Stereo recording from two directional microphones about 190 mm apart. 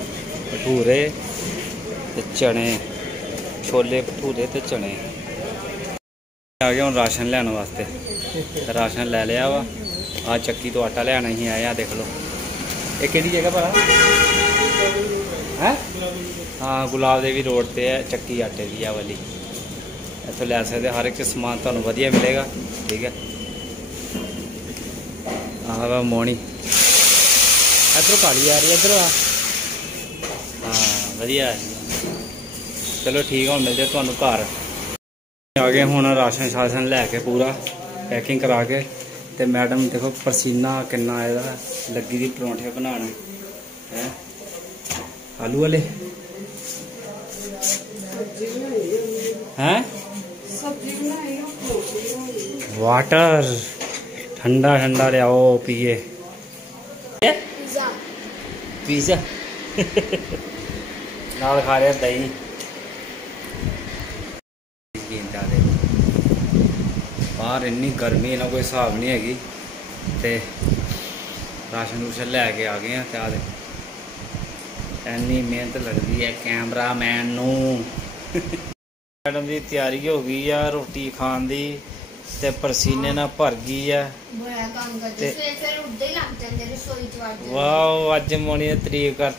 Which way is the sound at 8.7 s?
Centre (ahead or behind).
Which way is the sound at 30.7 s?
5° right (ahead or behind).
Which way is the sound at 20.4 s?
5° right (ahead or behind).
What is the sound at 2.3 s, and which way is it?
Speech, 5° right (ahead or behind).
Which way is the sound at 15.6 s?
15° right (ahead or behind).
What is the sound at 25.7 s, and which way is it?
A man's voice, 10° right (ahead or behind).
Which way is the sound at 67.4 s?
Centre (ahead or behind).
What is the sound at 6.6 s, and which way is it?
Speech, 5° right (ahead or behind).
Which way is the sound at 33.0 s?
5° right (ahead or behind).